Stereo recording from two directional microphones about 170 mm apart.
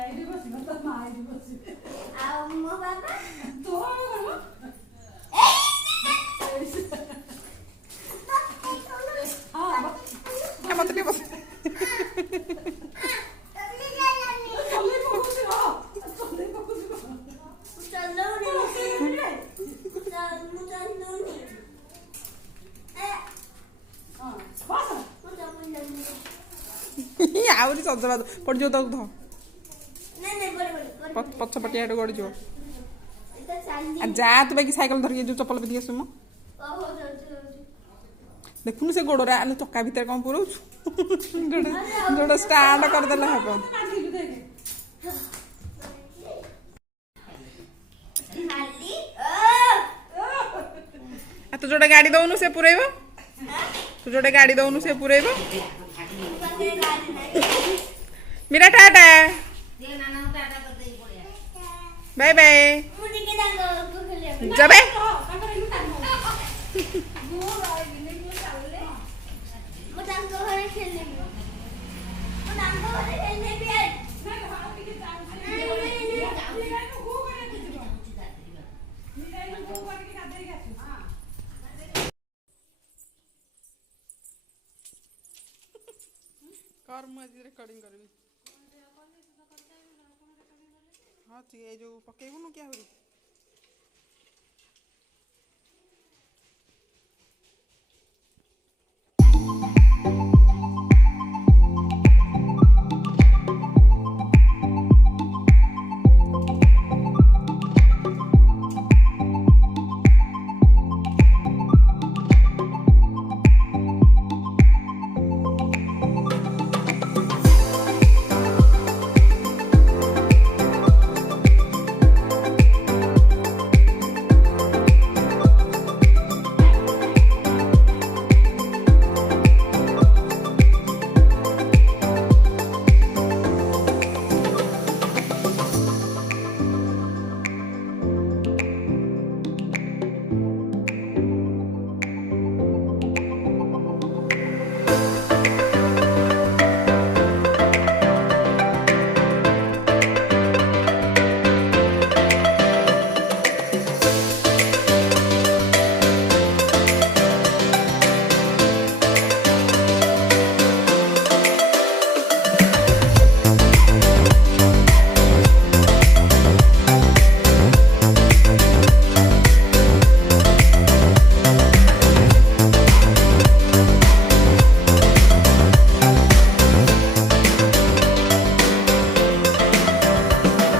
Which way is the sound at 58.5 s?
5° left (ahead or behind).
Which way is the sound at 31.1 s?
10° left (ahead or behind).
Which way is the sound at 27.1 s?
10° left (ahead or behind).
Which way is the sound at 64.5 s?
Centre (ahead or behind).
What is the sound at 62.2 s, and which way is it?
A woman's voice, 5° left (ahead or behind).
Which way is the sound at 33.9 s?
10° left (ahead or behind).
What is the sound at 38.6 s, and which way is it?
A woman's voice, 15° left (ahead or behind).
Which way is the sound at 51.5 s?
5° left (ahead or behind).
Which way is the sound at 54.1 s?
5° left (ahead or behind).